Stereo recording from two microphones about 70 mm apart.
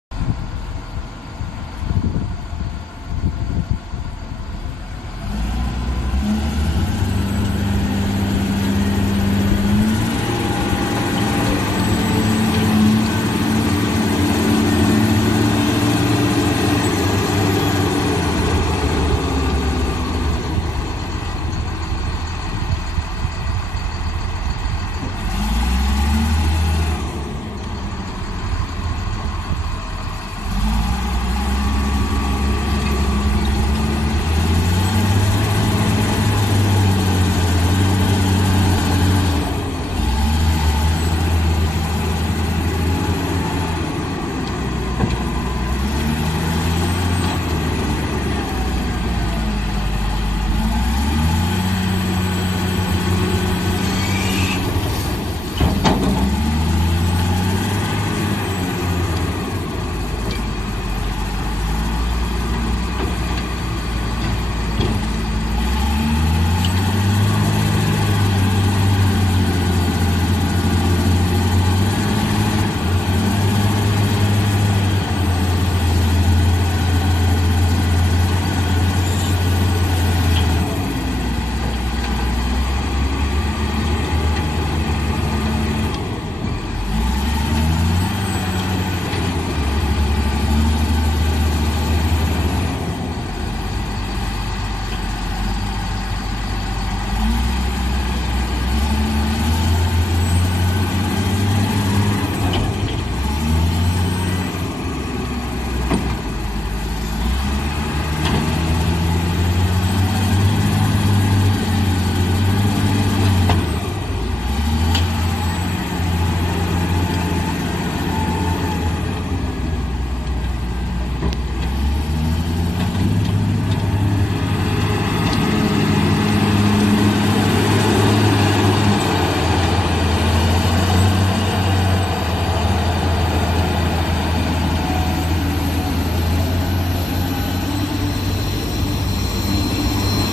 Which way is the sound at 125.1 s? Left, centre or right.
Right.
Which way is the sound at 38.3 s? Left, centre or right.
Left.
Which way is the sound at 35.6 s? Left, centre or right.
Left.